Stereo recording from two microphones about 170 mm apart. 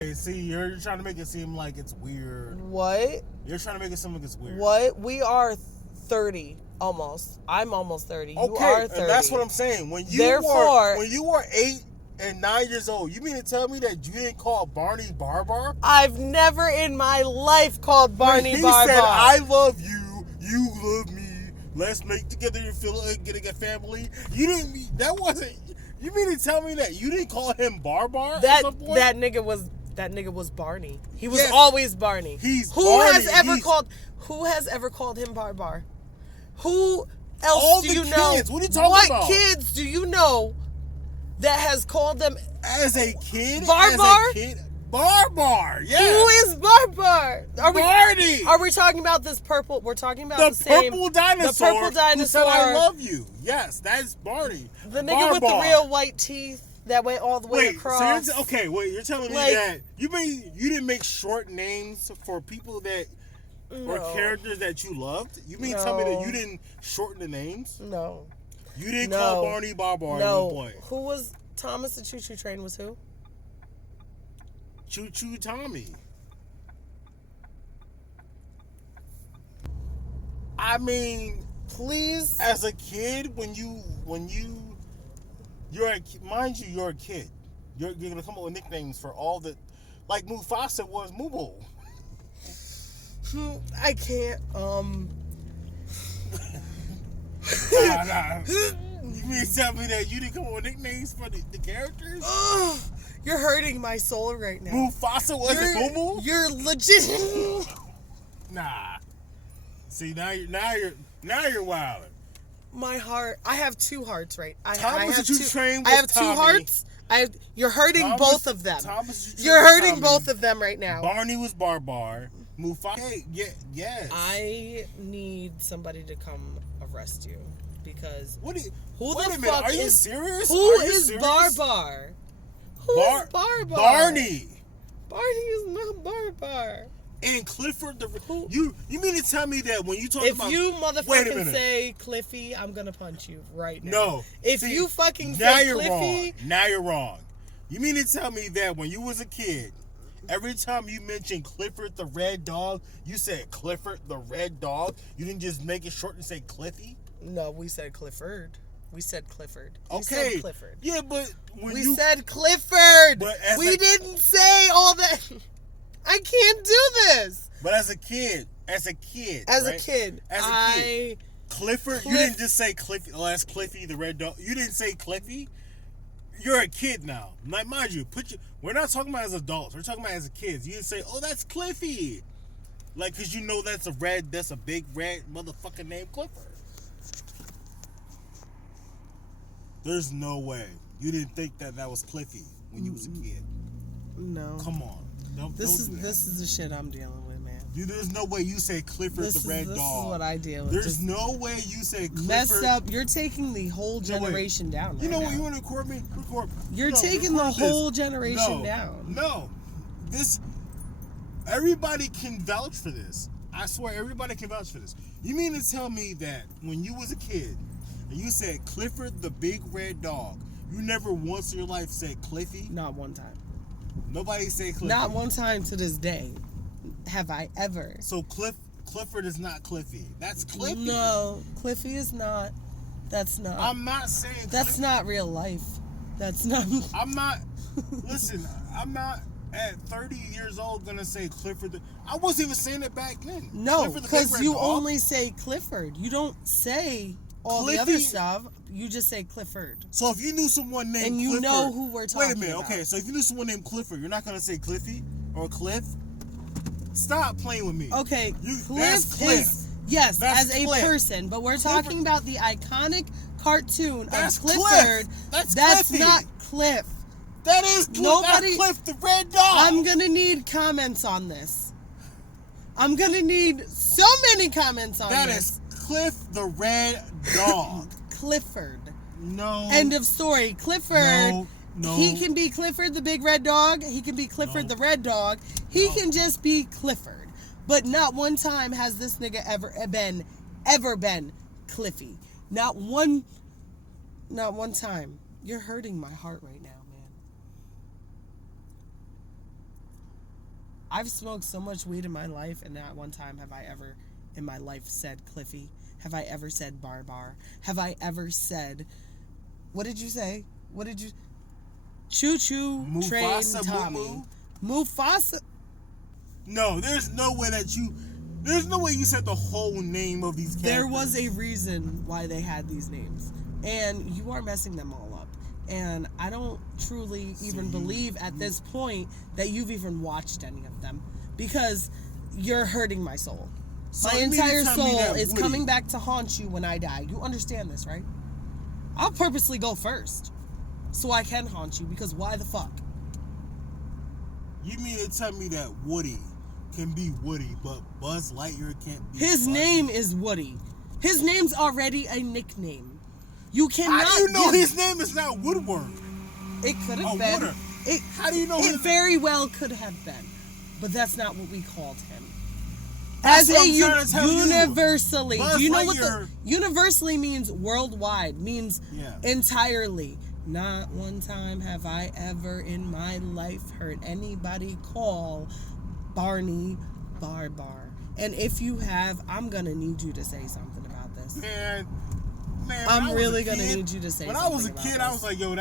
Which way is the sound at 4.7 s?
50° left (ahead or behind).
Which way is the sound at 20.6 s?
Centre (ahead or behind).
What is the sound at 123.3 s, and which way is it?
Speech, centre (ahead or behind).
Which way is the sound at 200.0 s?
30° right (ahead or behind).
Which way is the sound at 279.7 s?
30° right (ahead or behind).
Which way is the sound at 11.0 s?
20° left (ahead or behind).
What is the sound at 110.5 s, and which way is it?
Speech, 10° right (ahead or behind).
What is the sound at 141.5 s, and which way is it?
Speech, 30° right (ahead or behind).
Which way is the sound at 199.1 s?
30° right (ahead or behind).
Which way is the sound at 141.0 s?
15° right (ahead or behind).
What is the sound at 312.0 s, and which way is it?
Speech, 35° right (ahead or behind).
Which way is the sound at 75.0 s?
10° left (ahead or behind).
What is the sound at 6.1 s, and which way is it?
A woman's voice, 5° left (ahead or behind).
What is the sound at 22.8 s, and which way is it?
Speech, 20° left (ahead or behind).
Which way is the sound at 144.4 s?
30° right (ahead or behind).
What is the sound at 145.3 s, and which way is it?
Speech, 10° right (ahead or behind).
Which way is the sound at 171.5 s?
5° right (ahead or behind).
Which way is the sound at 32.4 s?
15° left (ahead or behind).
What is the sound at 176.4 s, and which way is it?
A man's voice, 10° right (ahead or behind).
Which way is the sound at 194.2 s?
30° right (ahead or behind).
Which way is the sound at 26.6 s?
25° left (ahead or behind).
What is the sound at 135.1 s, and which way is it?
A woman's voice, 25° right (ahead or behind).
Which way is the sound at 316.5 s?
10° right (ahead or behind).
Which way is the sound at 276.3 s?
10° right (ahead or behind).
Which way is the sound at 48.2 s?
10° left (ahead or behind).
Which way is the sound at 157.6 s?
5° left (ahead or behind).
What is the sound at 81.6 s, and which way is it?
A woman's voice, 20° right (ahead or behind).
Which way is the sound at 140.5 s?
30° right (ahead or behind).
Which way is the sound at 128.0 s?
35° right (ahead or behind).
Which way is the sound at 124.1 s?
35° right (ahead or behind).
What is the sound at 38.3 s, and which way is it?
Speech, 20° left (ahead or behind).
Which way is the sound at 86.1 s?
Centre (ahead or behind).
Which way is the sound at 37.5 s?
20° left (ahead or behind).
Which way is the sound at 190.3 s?
10° right (ahead or behind).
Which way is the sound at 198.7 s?
10° right (ahead or behind).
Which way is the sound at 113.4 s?
10° right (ahead or behind).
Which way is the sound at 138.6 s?
5° right (ahead or behind).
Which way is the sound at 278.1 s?
30° right (ahead or behind).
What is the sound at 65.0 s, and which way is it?
Speech, 15° left (ahead or behind).